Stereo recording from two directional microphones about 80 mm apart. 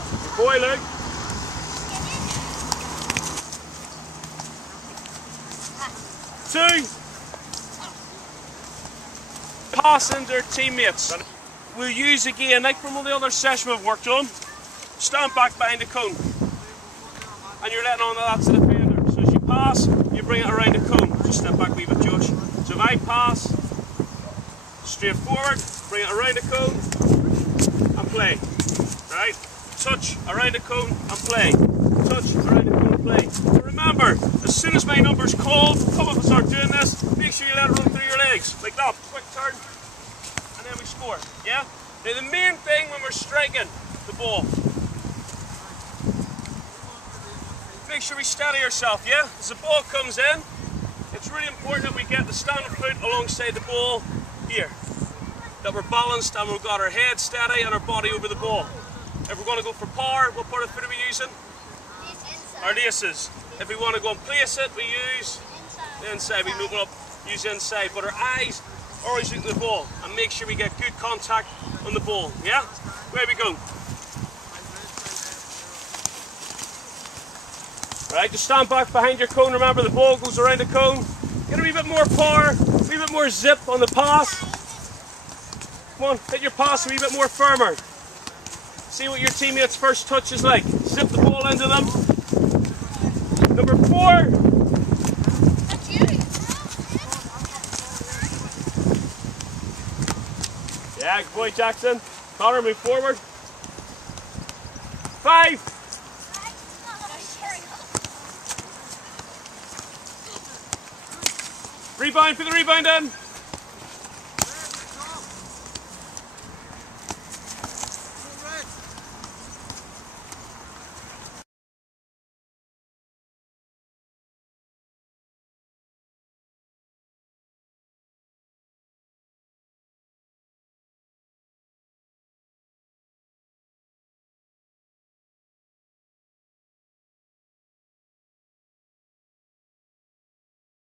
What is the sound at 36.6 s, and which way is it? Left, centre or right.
Speech, left.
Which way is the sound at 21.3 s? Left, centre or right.
Centre.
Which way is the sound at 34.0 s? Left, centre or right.
Centre.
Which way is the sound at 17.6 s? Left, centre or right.
Centre.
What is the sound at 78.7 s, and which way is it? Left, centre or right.
Speech, right.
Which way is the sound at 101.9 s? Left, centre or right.
Centre.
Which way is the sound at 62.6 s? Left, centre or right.
Centre.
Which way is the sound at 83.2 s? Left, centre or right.
Right.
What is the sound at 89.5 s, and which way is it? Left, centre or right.
Speech, right.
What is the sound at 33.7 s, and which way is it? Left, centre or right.
Speech, left.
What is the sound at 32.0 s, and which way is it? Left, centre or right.
Speech, left.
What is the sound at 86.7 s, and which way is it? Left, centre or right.
Speech, centre.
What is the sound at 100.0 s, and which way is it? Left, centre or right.
Vehicle, centre.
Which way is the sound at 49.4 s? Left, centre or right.
Centre.